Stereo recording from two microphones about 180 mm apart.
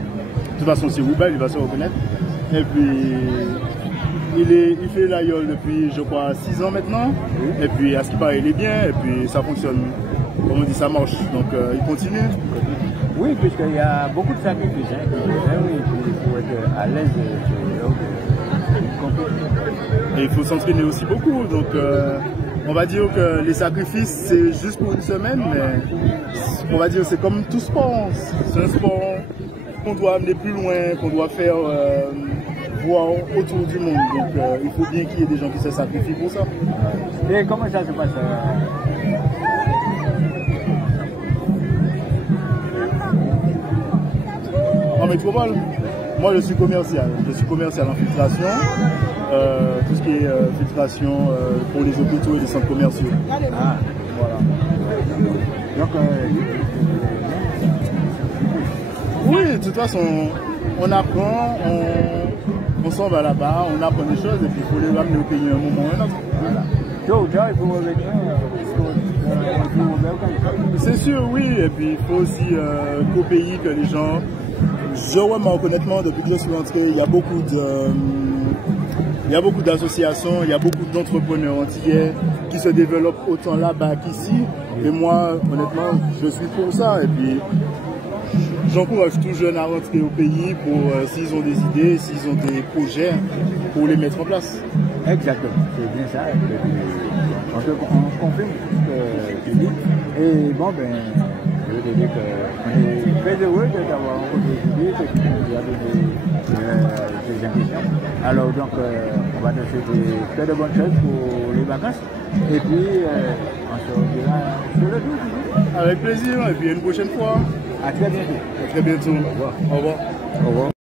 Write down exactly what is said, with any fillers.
De toute façon, c'est Roubaix, il va se reconnaître. Et puis, il, est, il fait l'aïeul depuis, je crois, six ans maintenant. Oui. Et puis, à ce qui paraît, il est bien. Et puis, ça fonctionne. Comme on dit, ça marche. Donc, euh, il continue. Oui, puisqu'il y a beaucoup de sacrifices. Hein, pour être à l'aise sur le compétition. Et il faut s'entraîner aussi beaucoup. Donc, euh, on va dire que les sacrifices, c'est juste pour une semaine. Mais on va dire que c'est comme tout sport. C'est un sport qu'on doit amener plus loin, qu'on doit faire euh, voir autour du monde. Donc euh, il faut bien qu'il y ait des gens qui se sacrifient pour ça. Et comment ça se passe euh... En métropole, moi je suis commercial. Je suis commercial en filtration. Euh, tout ce qui est euh, filtration euh, pour les hôpitaux et les centres commerciaux. Ah, voilà. Donc, euh, oui, de toute façon, on apprend, on, on s'en va là-bas, on apprend des choses et puis il faut les ramener au pays à un moment ou un autre. Voilà. C'est sûr, oui, et puis il faut aussi euh, qu'au pays, que les gens, je remarque honnêtement, depuis que je suis rentré, il y a beaucoup de... Euh, Il y a beaucoup d'associations, il y a beaucoup d'entrepreneurs antillais qui se développent autant là-bas qu'ici. Et moi, honnêtement, je suis pour ça. Et puis, j'encourage tous jeunes à rentrer au pays pour, euh, s'ils ont des idées, s'ils ont des projets, pour les mettre en place. Exactement, c'est bien ça. On, te, on confirme ce que tu dis. Et bon, ben, je veux te dire qu'on est très heureux de t'avoir rencontré aujourd'hui, que tu avais des, euh, des ambitions. Alors donc, euh, on va te souhaiter que de bonnes choses pour les vacances. Et puis, euh, on se reverra sur le tour. Avec plaisir, et puis une prochaine fois. À très bientôt. À très bientôt. Au revoir. Au revoir. Au revoir.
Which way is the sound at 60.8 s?
Centre (ahead or behind).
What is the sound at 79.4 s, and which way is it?
Speech, centre (ahead or behind).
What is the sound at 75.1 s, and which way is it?
A man's voice, 15° left (ahead or behind).